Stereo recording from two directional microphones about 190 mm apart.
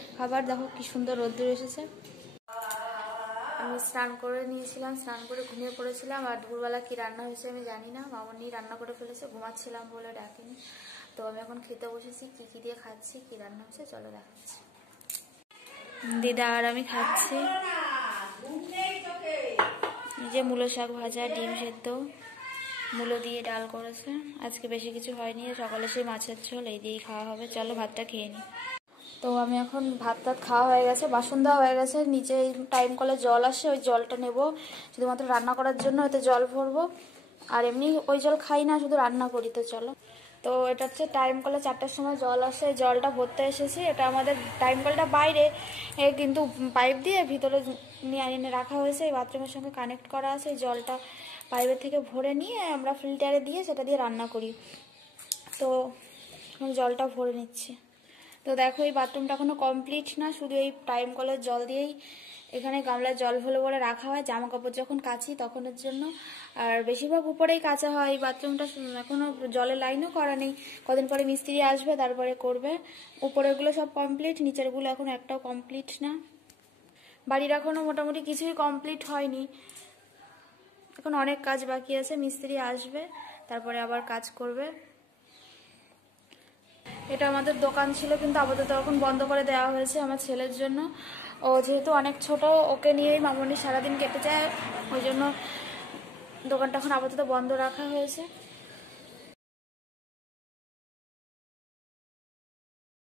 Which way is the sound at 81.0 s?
5° right (ahead or behind).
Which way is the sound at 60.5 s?
5° right (ahead or behind).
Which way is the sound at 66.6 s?
10° right (ahead or behind).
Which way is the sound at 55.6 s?
5° right (ahead or behind).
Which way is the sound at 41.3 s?
5° right (ahead or behind).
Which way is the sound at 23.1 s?
10° right (ahead or behind).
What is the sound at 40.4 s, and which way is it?
A woman's voice, centre (ahead or behind).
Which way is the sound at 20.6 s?
10° right (ahead or behind).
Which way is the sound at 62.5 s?
5° right (ahead or behind).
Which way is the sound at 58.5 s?
5° right (ahead or behind).